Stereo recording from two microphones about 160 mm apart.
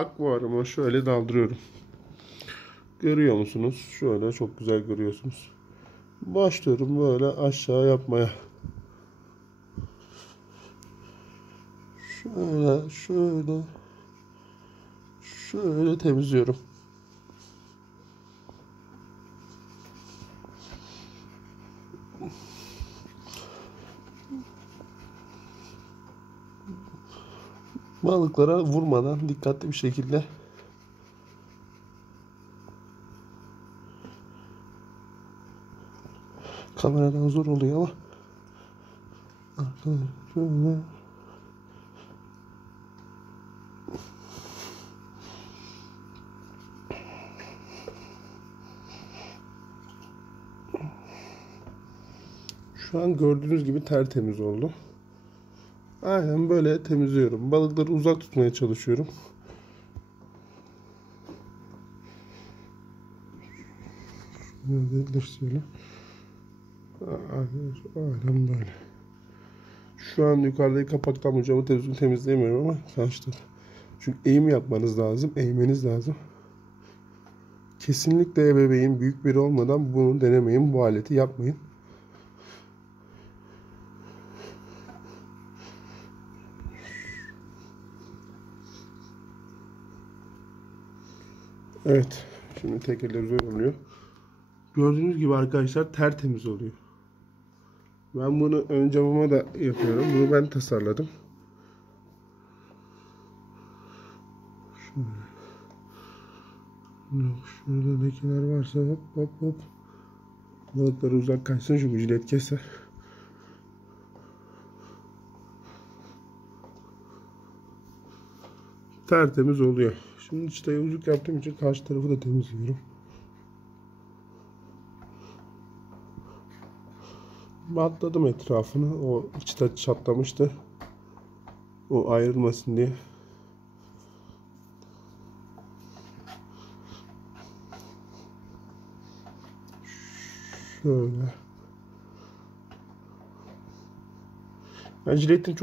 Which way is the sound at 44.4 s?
10° right (ahead or behind).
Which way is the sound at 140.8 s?
5° left (ahead or behind).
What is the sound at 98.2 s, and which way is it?
Speech, 5° right (ahead or behind).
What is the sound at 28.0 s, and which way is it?
Speech, 10° left (ahead or behind).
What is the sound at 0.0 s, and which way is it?
Speech, centre (ahead or behind).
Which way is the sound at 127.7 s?
5° right (ahead or behind).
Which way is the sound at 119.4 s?
10° left (ahead or behind).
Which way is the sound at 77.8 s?
Centre (ahead or behind).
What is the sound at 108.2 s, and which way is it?
Speech, 10° left (ahead or behind).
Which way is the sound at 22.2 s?
Centre (ahead or behind).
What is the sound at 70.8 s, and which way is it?
Speech, 5° left (ahead or behind).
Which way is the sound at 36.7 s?
5° left (ahead or behind).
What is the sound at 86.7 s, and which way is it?
Music, 10° left (ahead or behind).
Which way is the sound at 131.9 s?
15° right (ahead or behind).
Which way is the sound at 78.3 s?
20° left (ahead or behind).